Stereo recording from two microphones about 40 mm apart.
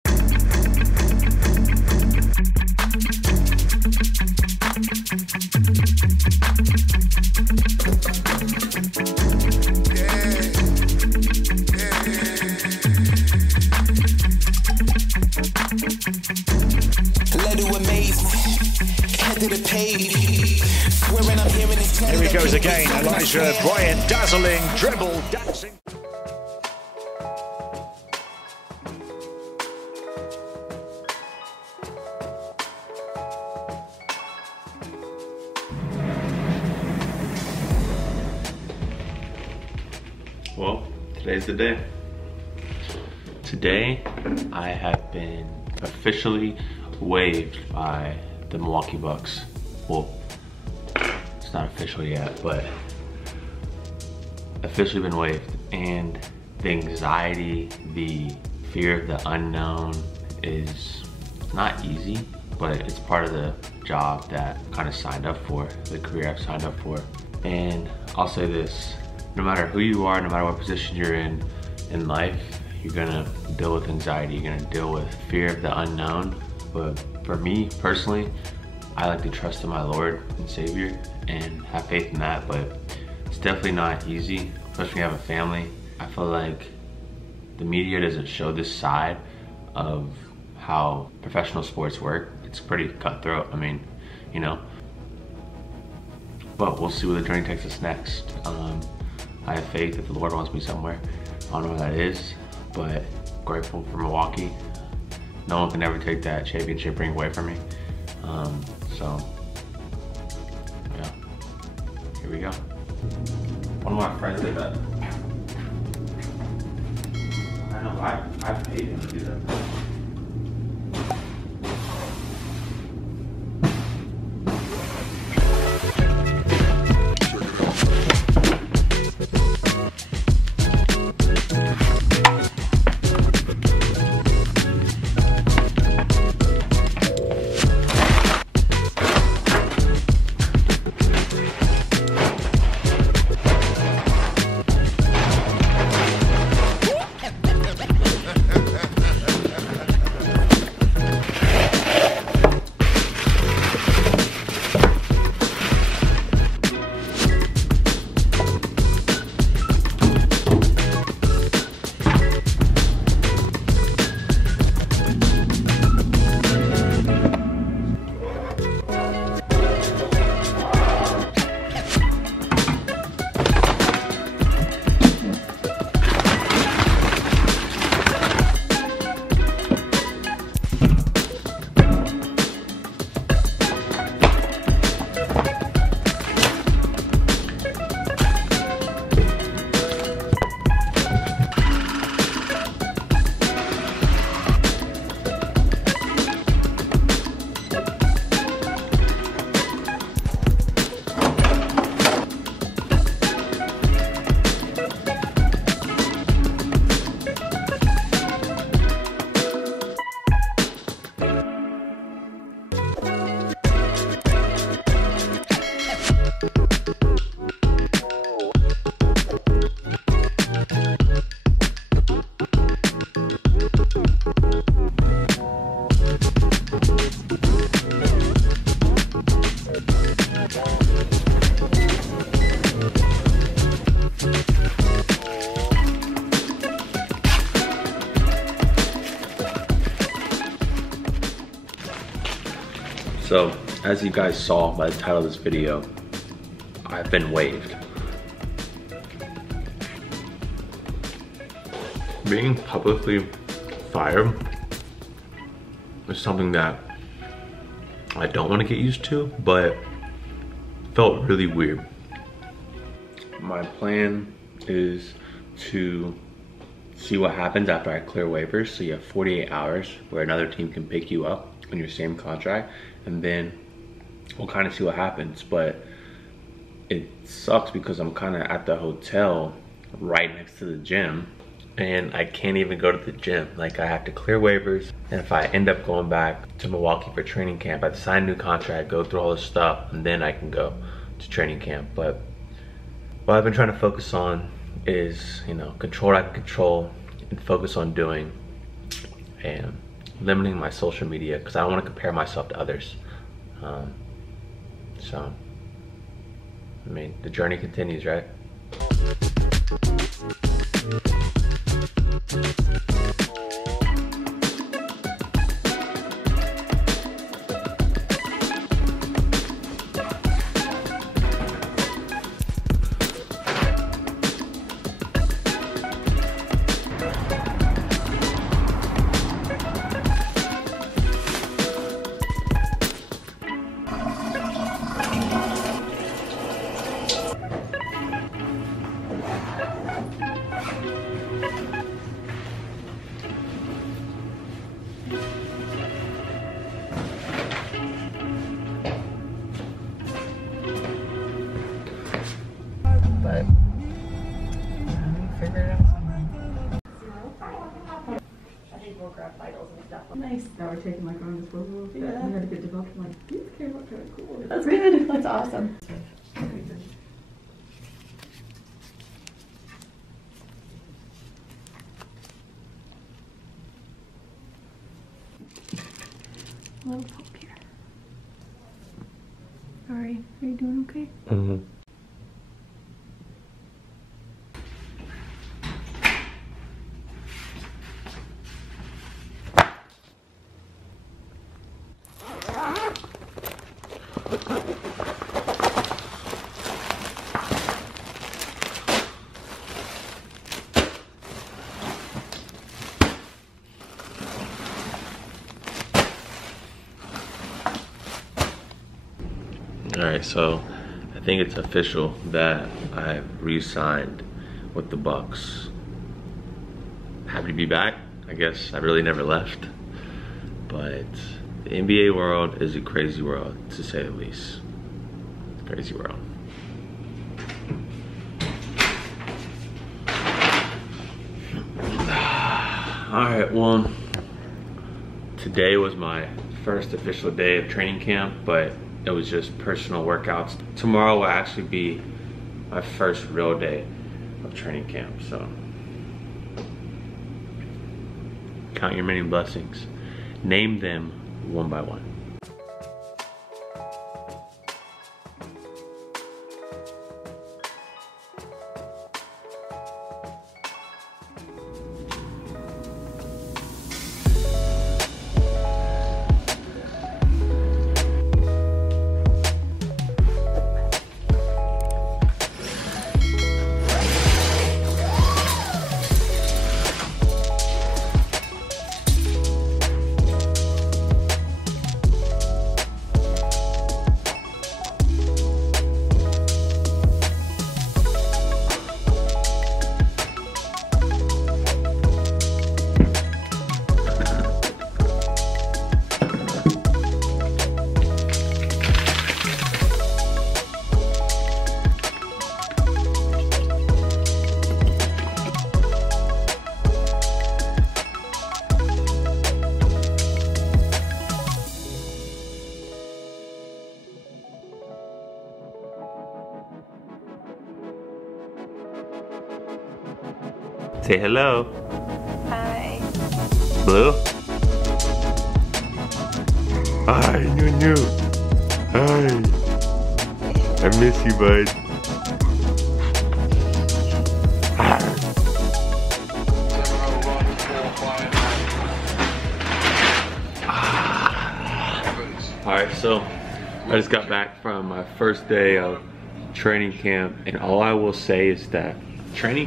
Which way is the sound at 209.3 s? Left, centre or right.
Centre.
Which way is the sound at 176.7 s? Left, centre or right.
Centre.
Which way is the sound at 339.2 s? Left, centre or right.
Centre.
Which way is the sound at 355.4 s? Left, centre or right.
Centre.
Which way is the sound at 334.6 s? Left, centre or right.
Centre.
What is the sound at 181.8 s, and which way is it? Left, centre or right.
Music, right.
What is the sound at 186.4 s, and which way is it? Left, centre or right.
Music, centre.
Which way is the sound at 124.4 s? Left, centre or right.
Centre.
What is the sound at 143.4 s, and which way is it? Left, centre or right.
Music, centre.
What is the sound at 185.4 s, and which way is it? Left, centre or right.
Music, right.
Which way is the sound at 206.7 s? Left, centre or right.
Centre.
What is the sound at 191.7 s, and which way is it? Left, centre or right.
Music, centre.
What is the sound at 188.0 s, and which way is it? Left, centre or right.
Music, centre.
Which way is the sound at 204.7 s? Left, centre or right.
Right.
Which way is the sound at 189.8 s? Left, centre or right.
Right.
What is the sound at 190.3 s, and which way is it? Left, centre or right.
Music, centre.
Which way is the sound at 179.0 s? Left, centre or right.
Right.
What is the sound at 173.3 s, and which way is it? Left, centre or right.
Music, centre.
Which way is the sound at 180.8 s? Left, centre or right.
Centre.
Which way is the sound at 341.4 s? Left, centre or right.
Centre.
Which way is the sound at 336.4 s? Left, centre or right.
Centre.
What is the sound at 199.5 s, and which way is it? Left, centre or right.
Music, centre.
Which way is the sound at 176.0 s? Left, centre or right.
Centre.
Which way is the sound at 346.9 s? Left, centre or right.
Centre.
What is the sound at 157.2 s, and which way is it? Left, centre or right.
Music, centre.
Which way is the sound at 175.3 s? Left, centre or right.
Right.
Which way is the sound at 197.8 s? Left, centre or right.
Centre.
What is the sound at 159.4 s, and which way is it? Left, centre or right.
Music, centre.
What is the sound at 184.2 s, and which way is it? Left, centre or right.
Music, centre.